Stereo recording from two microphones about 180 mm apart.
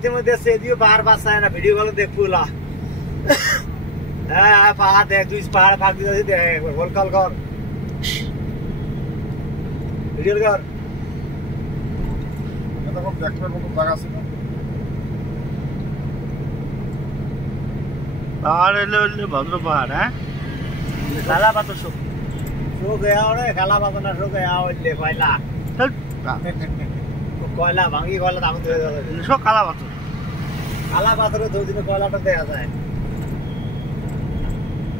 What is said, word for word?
मध्य से दियो पहाड़ पास आए ना वीडियो कॉल देख पूला हां पहाड़ देख तू इस पहाड़ भाग दियो दे रोल कॉल कर वीडियो कर এটা কোন দেখবে কোন জায়গা আছে না पहाड़ ले भद्र पहाड़ है काला बात सो सो गया रे काला बात ना सो गया ले पहिला कोयला भांगी कोयला दाम दे दे सो काला बात काला बात रे दो दिन कोयला तो দেখা যায়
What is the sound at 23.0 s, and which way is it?
Speech, 55° left (ahead or behind).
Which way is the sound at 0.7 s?
65° left (ahead or behind).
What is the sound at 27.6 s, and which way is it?
Speech, 50° left (ahead or behind).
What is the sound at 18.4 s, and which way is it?
Speech, centre (ahead or behind).